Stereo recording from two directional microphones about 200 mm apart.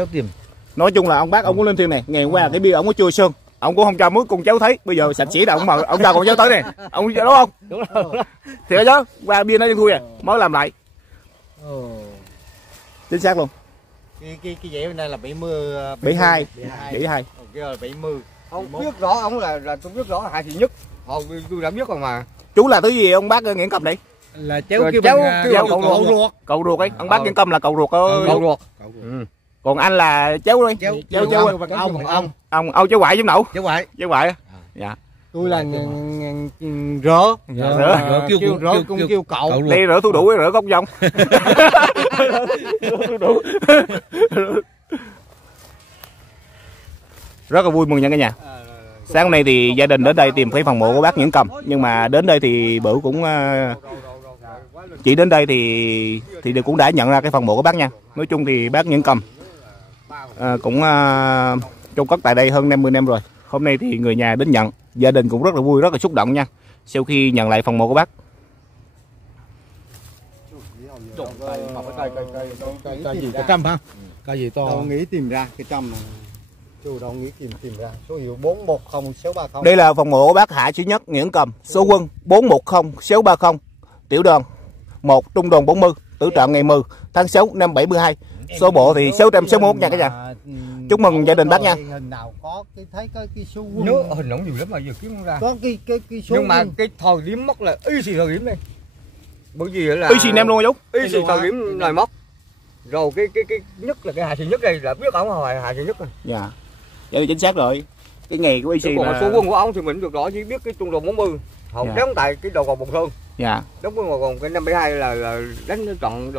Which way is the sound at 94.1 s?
50° right (ahead or behind).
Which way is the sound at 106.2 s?
20° left (ahead or behind).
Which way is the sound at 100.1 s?
10° left (ahead or behind).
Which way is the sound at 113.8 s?
10° right (ahead or behind).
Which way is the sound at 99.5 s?
5° right (ahead or behind).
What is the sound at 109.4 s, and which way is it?
Speech, 10° right (ahead or behind).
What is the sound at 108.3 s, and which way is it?
Speech, 15° left (ahead or behind).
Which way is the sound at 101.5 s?
Centre (ahead or behind).